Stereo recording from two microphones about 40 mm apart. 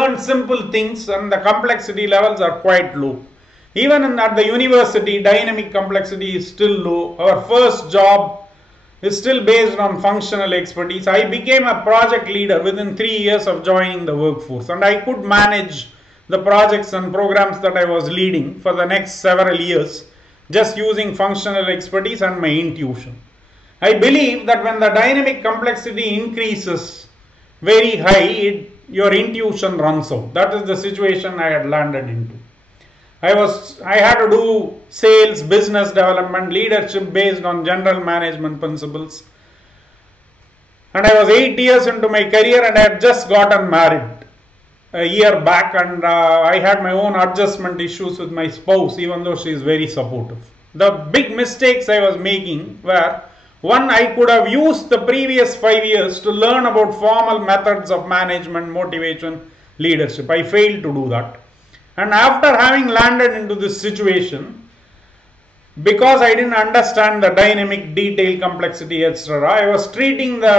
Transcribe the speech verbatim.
learn simple things and the complexity levels are quite low. Even in, at the university, dynamic complexity is still low. Our first job is still based on functional expertise. I became a project leader within three years of joining the workforce, and I could manage the projects and programs that I was leading for the next several years just using functional expertise and my intuition. I believe that when the dynamic complexity increases very high, it, your intuition runs out. That is the situation I had landed into. I was, I had to do sales, business development, leadership based on general management principles. And I was eight years into my career and I had just gotten married a year back, and uh, I had my own adjustment issues with my spouse, even though she is very supportive. The big mistakes I was making were, one, I could have used the previous five years to learn about formal methods of management, motivation, leadership. I failed to do that. And after having landed into this situation, because I didn't understand the dynamic, detail, complexity, et cetera, I was treating the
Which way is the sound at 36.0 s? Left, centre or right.
Right.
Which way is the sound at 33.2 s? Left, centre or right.
Centre.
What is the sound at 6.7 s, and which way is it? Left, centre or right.
A man's voice, centre.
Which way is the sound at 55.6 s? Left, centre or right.
Right.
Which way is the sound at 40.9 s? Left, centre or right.
Right.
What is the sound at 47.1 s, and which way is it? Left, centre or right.
Speech, centre.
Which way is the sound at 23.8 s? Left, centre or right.
Centre.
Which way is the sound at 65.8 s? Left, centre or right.
Centre.